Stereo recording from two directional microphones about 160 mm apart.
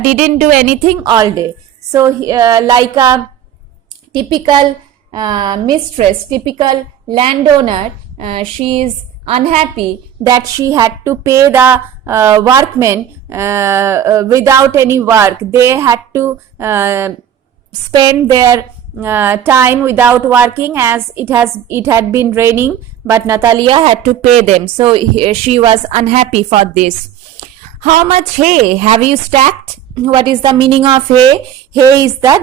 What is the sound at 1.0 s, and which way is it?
A woman's voice, 25° right (ahead or behind).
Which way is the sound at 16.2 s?
15° right (ahead or behind).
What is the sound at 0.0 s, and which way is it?
Speech, 55° right (ahead or behind).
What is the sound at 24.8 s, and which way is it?
A woman's voice, 35° right (ahead or behind).